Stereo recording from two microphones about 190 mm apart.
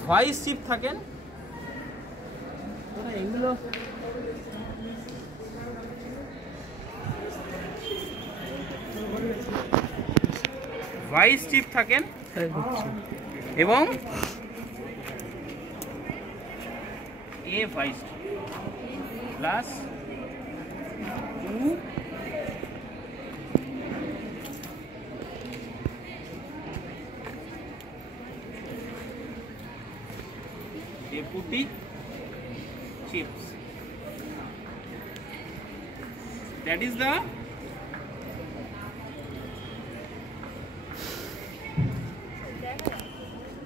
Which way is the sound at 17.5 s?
10° left (ahead or behind).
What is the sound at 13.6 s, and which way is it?
Speech, 20° left (ahead or behind).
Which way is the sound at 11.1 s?
10° left (ahead or behind).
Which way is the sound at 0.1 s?
15° right (ahead or behind).